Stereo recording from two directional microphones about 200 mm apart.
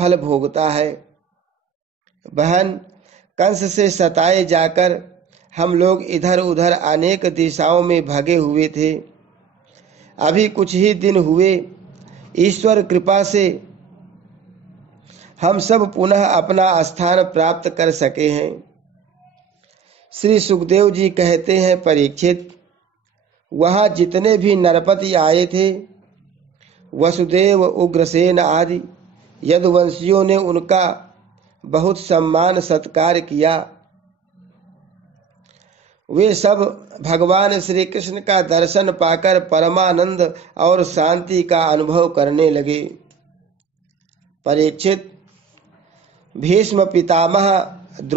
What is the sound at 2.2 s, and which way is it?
A man's voice, 35° right (ahead or behind).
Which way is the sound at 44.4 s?
30° right (ahead or behind).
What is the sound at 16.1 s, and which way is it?
Speech, 35° right (ahead or behind).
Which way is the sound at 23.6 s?
30° right (ahead or behind).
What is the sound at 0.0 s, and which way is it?
A man's voice, 30° right (ahead or behind).